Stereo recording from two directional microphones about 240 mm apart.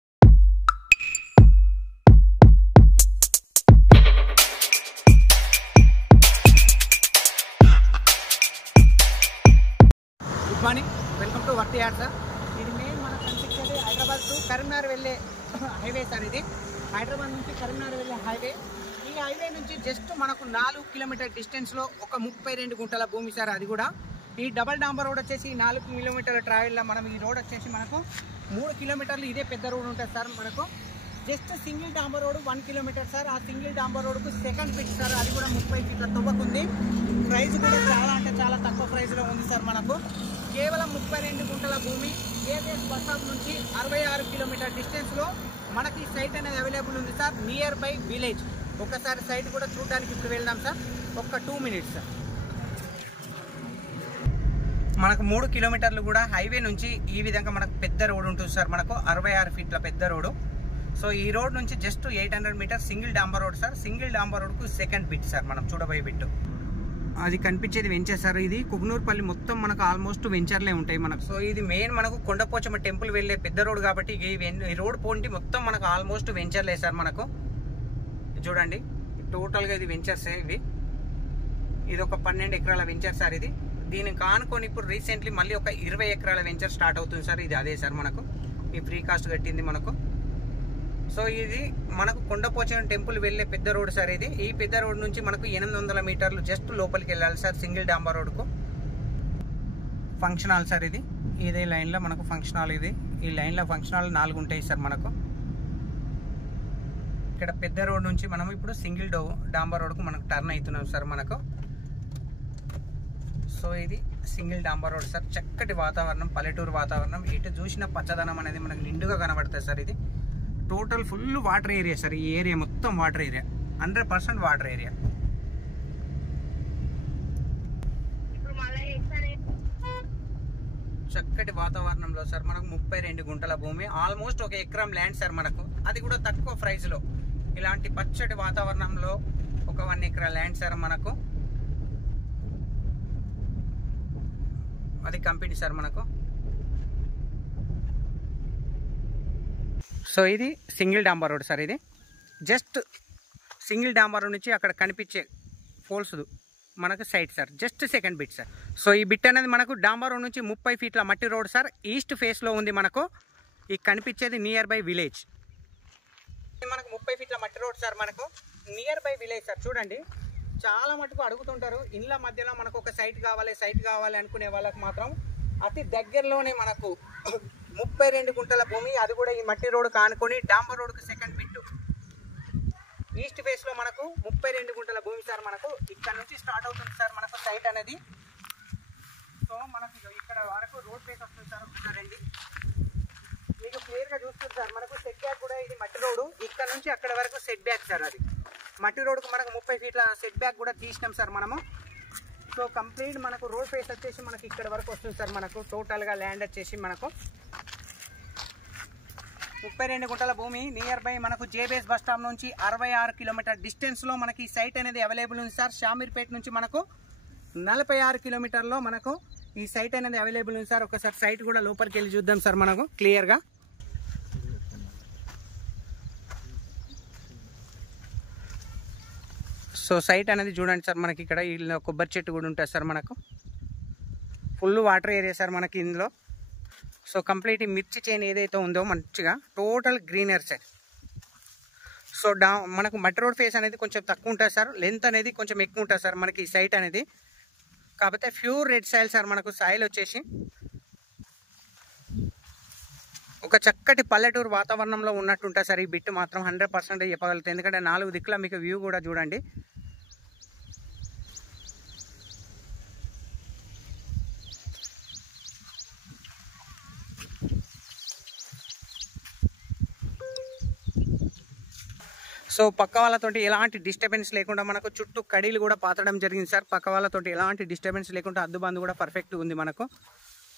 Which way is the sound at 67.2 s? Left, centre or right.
Centre.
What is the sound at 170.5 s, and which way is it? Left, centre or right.
Speech, left.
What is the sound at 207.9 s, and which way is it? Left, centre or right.
Mechanisms, centre.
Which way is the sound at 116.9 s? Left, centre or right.
Centre.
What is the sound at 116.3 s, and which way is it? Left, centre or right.
Speech, centre.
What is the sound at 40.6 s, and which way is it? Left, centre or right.
Speech, centre.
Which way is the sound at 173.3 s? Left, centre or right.
Left.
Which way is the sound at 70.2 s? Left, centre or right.
Centre.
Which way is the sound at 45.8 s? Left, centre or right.
Centre.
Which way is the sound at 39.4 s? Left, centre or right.
Left.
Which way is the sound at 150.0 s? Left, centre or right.
Centre.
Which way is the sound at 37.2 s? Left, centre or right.
Left.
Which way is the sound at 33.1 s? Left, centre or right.
Left.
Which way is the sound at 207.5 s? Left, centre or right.
Centre.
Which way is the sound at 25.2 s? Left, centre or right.
Right.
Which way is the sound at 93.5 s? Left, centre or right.
Centre.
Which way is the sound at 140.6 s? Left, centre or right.
Centre.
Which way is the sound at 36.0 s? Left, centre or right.
Centre.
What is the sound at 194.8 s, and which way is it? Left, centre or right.
Speech, centre.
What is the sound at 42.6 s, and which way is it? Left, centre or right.
Speech, right.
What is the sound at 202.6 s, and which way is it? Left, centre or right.
Speech, centre.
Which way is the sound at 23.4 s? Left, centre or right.
Centre.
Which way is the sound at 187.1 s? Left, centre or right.
Centre.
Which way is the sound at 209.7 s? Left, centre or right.
Centre.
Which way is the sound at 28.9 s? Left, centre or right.
Centre.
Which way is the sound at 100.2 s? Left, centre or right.
Centre.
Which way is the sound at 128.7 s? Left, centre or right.
Centre.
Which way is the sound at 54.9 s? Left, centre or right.
Centre.